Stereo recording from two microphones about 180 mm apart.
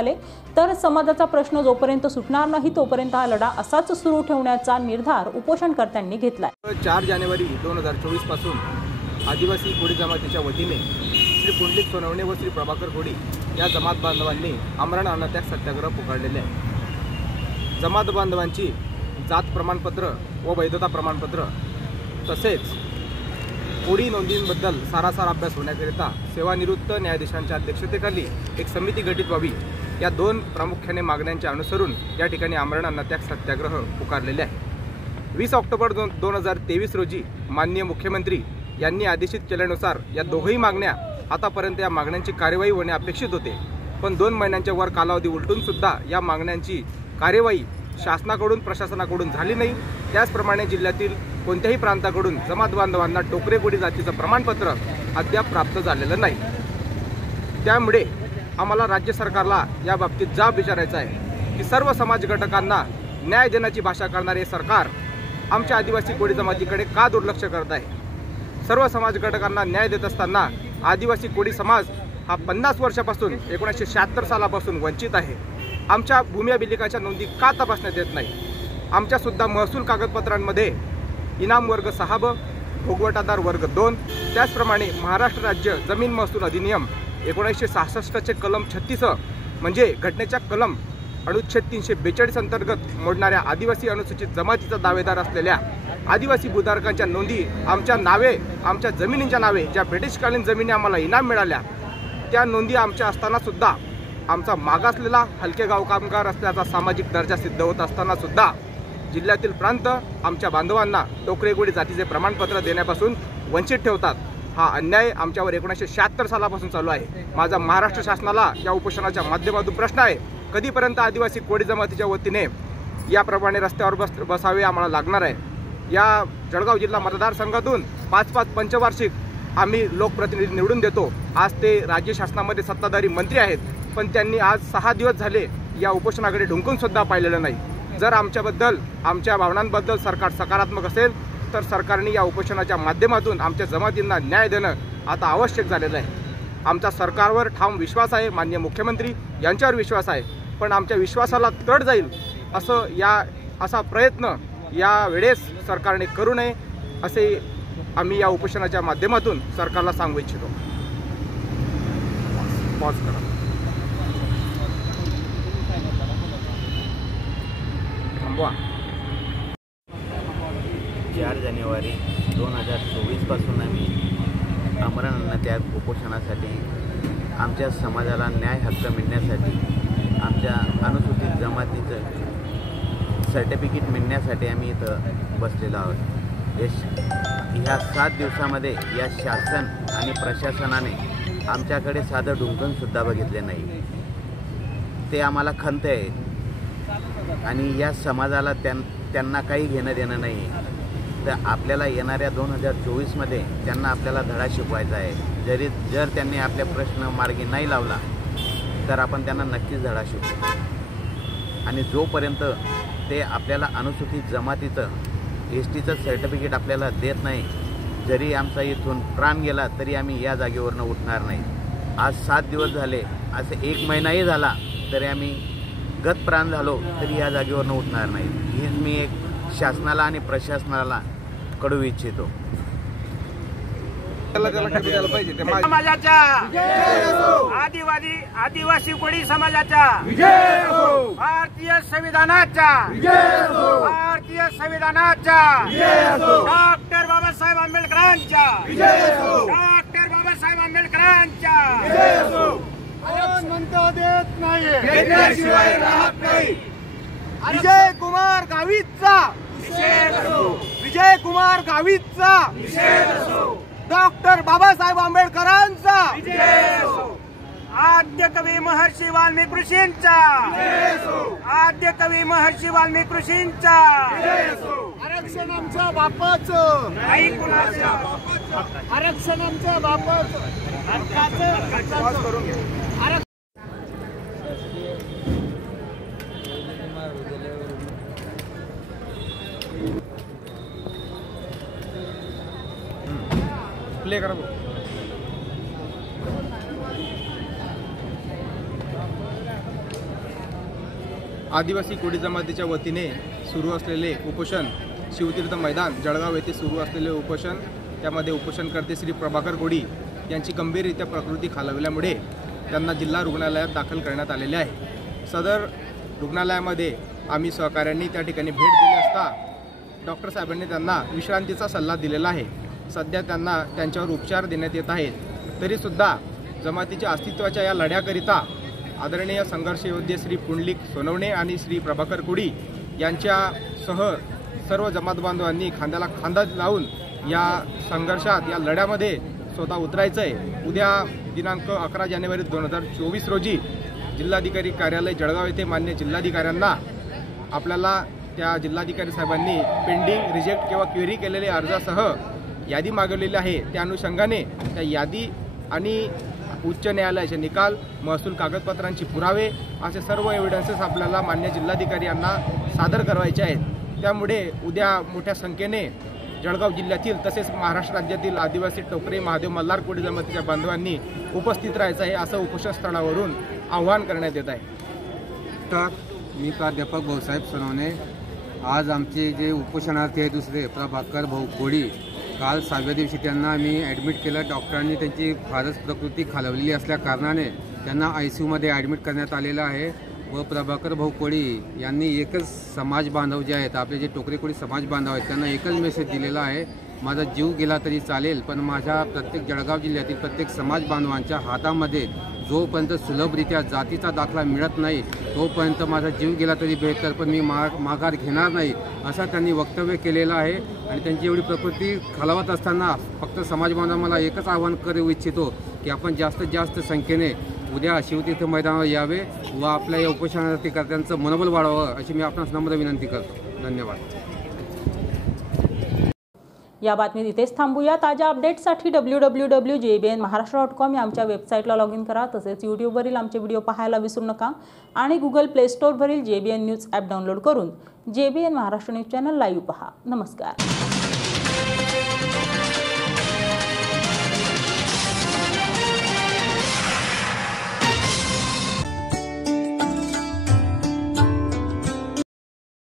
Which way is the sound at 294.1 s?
5° right (ahead or behind).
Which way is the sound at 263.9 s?
10° left (ahead or behind).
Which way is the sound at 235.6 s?
10° left (ahead or behind).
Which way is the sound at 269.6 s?
25° left (ahead or behind).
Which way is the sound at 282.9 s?
50° right (ahead or behind).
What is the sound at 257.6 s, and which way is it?
Speech, 15° left (ahead or behind).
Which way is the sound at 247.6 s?
40° left (ahead or behind).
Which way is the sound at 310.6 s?
Centre (ahead or behind).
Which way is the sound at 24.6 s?
20° right (ahead or behind).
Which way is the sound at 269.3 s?
15° left (ahead or behind).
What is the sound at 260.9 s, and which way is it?
Speech, 10° left (ahead or behind).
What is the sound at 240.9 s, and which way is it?
Speech, 5° right (ahead or behind).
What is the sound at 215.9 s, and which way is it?
Speech, 5° right (ahead or behind).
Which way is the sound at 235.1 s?
10° right (ahead or behind).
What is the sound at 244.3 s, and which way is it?
Speech, 15° right (ahead or behind).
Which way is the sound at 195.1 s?
5° right (ahead or behind).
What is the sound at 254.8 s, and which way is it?
A man's voice, 60° left (ahead or behind).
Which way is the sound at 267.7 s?
30° left (ahead or behind).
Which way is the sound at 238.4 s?
10° left (ahead or behind).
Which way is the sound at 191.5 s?
5° right (ahead or behind).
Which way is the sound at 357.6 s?
5° right (ahead or behind).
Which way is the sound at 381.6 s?
15° right (ahead or behind).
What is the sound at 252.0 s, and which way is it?
Speech, 15° left (ahead or behind).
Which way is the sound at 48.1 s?
Centre (ahead or behind).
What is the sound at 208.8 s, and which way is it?
Speech, 5° right (ahead or behind).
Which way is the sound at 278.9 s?
40° right (ahead or behind).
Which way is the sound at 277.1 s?
50° left (ahead or behind).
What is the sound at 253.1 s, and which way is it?
Speech, 35° right (ahead or behind).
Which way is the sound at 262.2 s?
5° left (ahead or behind).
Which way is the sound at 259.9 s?
35° left (ahead or behind).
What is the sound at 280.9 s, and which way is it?
Speech, 50° left (ahead or behind).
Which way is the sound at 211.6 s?
5° right (ahead or behind).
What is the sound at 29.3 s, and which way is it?
Speech, 5° left (ahead or behind).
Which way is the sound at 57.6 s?
Centre (ahead or behind).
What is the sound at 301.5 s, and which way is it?
Speech, 5° right (ahead or behind).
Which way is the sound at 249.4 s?
50° left (ahead or behind).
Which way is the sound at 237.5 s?
10° left (ahead or behind).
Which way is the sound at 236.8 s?
Centre (ahead or behind).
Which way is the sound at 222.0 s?
5° right (ahead or behind).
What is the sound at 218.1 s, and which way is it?
Speech, 5° right (ahead or behind).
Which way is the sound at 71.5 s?
Centre (ahead or behind).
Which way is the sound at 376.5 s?
20° right (ahead or behind).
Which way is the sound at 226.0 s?
5° right (ahead or behind).